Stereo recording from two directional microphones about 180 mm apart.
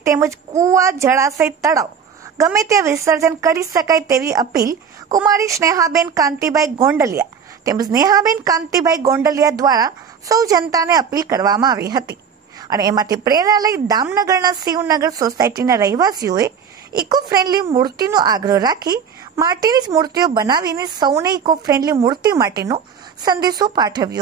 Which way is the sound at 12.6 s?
20° right (ahead or behind).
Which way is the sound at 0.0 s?
15° right (ahead or behind).